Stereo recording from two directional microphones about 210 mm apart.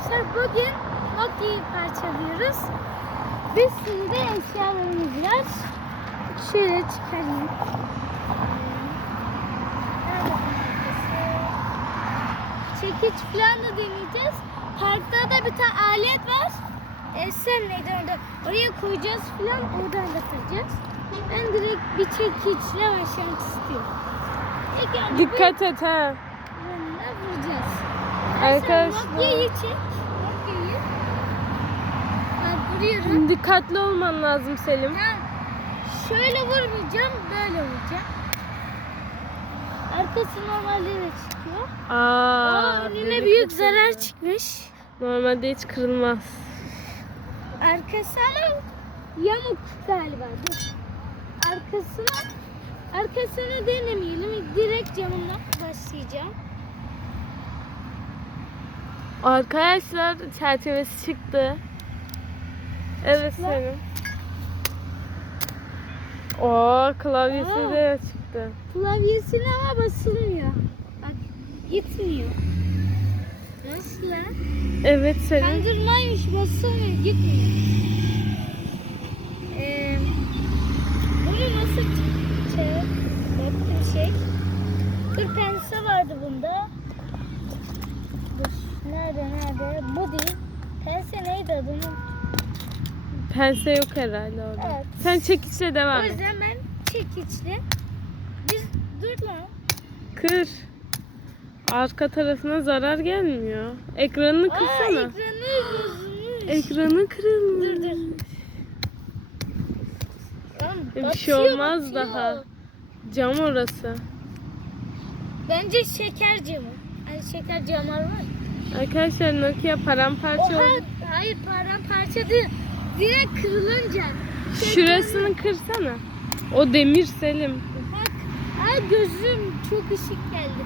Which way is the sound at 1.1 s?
20° right (ahead or behind).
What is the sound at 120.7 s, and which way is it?
Speech, 35° right (ahead or behind).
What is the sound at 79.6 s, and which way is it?
Vehicle, 45° right (ahead or behind).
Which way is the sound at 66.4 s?
5° right (ahead or behind).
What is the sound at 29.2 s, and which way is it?
Speech, 25° right (ahead or behind).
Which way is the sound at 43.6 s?
55° right (ahead or behind).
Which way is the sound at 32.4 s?
50° right (ahead or behind).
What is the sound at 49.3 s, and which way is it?
Speech, 20° right (ahead or behind).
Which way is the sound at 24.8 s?
25° right (ahead or behind).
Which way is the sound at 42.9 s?
35° right (ahead or behind).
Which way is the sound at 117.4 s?
55° right (ahead or behind).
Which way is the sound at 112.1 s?
Centre (ahead or behind).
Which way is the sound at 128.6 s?
45° right (ahead or behind).